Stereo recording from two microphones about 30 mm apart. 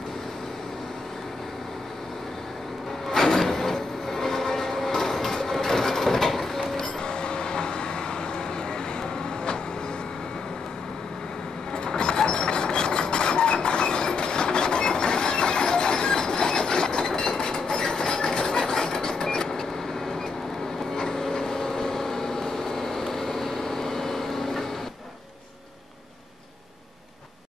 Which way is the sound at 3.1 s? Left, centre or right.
Centre.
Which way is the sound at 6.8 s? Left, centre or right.
Left.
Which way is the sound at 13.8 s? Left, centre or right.
Left.